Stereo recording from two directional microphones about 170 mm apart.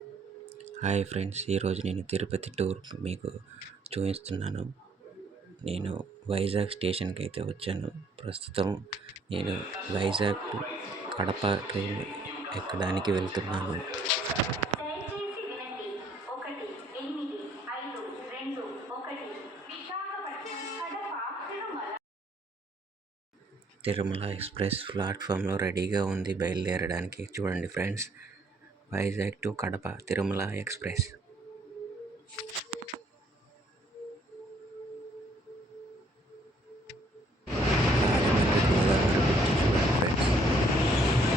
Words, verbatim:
Hi friends, ఈరోజు నేను Tirupati tour మీకు చూపిస్తున్నాను. నేను వైజాగ్ స్టేషన్కి అయితే వచ్చాను. ప్రస్తుతం నేను వైజాగ్ టు కడప ట్రైన్ ఎక్కడానికి వెళ్తున్నాను. తిరుమల ఎక్స్ప్రెస్ ప్లాట్ఫామ్లో రెడీగా ఉంది బయలుదేరడానికి. చూడండి friends, Vizag to Kadapa Tirumala express.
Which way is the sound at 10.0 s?
30° right (ahead or behind).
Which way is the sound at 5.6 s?
35° right (ahead or behind).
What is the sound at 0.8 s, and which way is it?
Speech, 40° right (ahead or behind).